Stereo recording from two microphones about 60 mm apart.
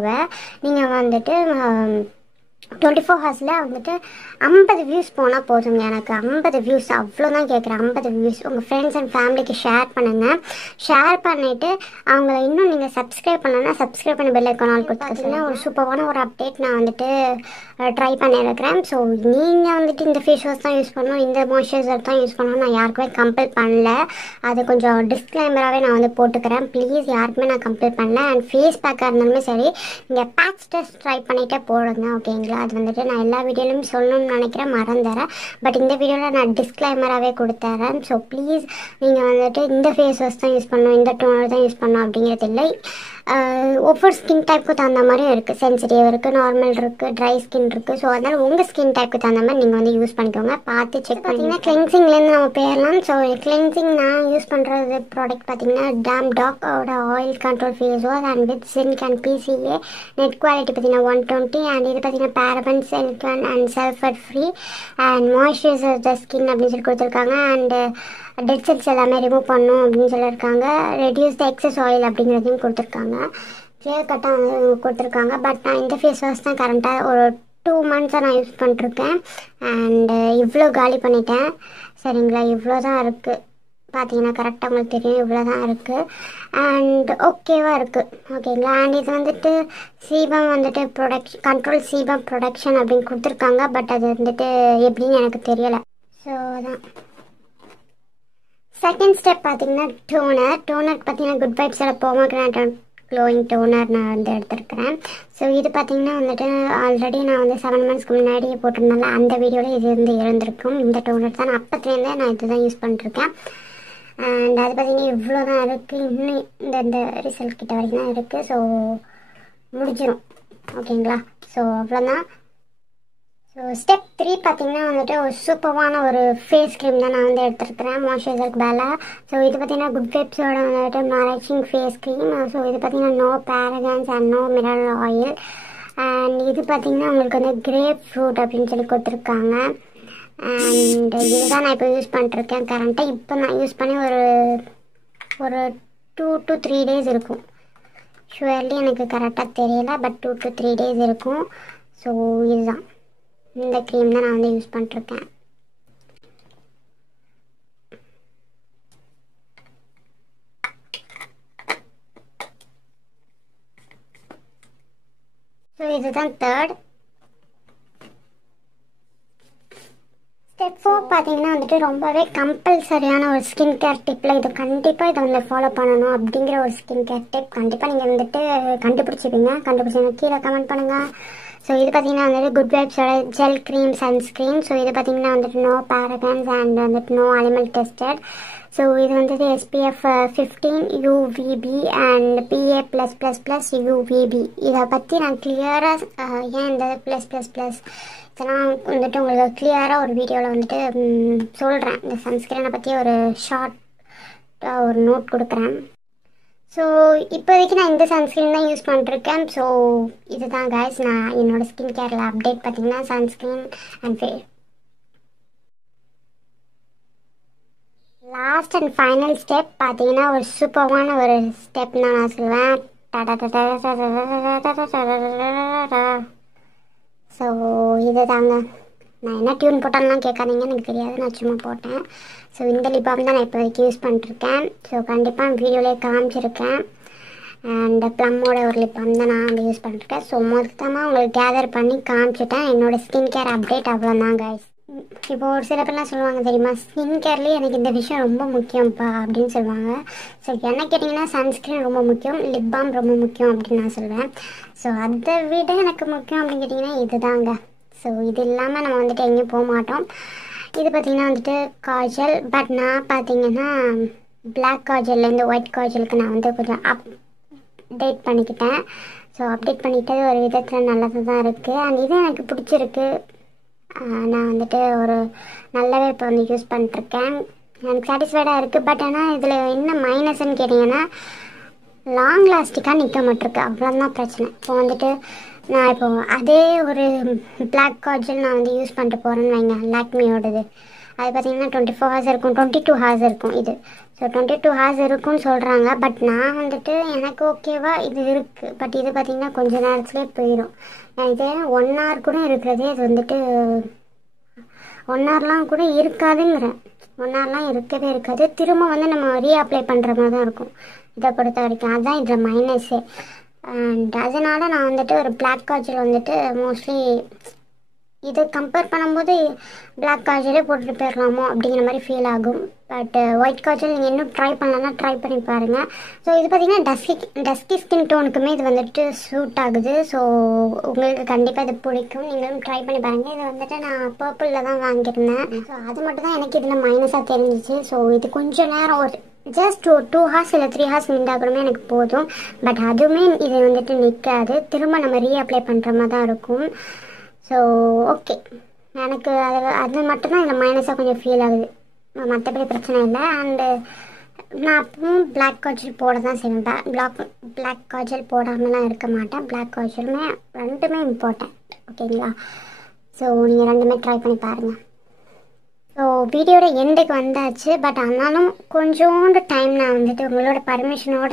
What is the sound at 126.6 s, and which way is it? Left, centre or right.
Speech, centre.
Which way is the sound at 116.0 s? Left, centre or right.
Left.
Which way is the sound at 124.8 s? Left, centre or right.
Centre.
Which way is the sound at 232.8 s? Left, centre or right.
Centre.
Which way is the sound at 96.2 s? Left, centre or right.
Left.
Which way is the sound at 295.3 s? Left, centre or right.
Centre.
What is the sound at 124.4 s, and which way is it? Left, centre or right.
A woman's voice, left.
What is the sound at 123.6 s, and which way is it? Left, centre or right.
Speech, centre.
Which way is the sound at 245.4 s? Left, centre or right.
Centre.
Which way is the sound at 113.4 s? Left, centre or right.
Left.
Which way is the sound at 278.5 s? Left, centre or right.
Centre.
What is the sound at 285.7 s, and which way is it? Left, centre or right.
Speech, centre.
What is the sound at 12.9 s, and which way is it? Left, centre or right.
A woman's voice, centre.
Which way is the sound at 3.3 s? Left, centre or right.
Left.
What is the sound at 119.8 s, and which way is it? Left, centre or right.
A woman's voice, left.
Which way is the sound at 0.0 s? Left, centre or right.
Centre.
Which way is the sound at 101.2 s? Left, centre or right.
Right.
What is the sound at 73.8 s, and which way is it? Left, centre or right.
Speech, right.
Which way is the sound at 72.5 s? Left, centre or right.
Centre.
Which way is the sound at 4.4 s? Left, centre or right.
Centre.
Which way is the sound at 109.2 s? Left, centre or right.
Centre.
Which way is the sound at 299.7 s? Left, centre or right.
Right.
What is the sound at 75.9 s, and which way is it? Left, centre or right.
A woman's voice, centre.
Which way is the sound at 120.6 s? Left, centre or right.
Centre.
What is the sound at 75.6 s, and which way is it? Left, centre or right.
Speech, centre.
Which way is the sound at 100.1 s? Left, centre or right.
Centre.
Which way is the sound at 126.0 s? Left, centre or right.
Centre.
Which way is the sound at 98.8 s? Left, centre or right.
Centre.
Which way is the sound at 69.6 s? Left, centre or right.
Centre.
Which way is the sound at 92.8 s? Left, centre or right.
Centre.